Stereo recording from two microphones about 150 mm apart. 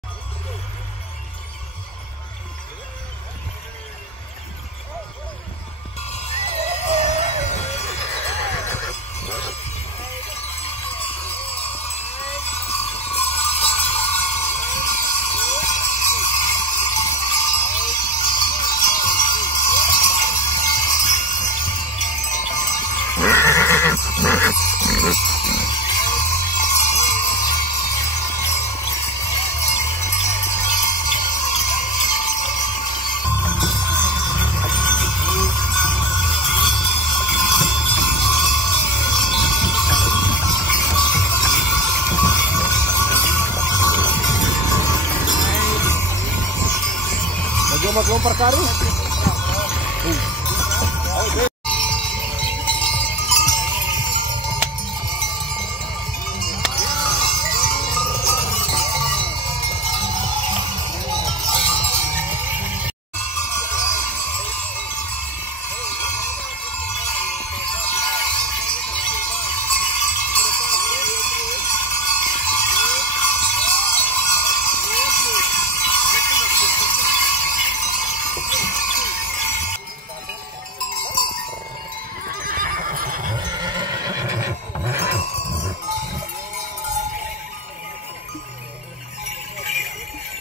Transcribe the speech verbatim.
Lompat kari.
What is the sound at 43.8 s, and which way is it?
Music, 25° left (ahead or behind).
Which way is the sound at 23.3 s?
15° left (ahead or behind).